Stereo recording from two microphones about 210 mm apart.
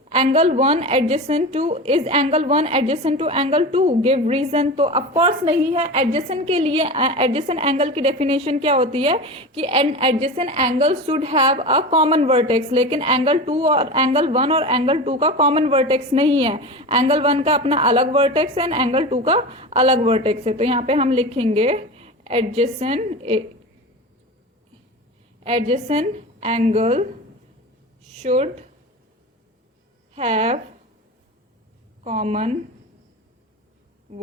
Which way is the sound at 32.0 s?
30° right (ahead or behind).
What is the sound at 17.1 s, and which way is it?
A woman's voice, 30° right (ahead or behind).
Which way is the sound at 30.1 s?
30° right (ahead or behind).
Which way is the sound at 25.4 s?
30° right (ahead or behind).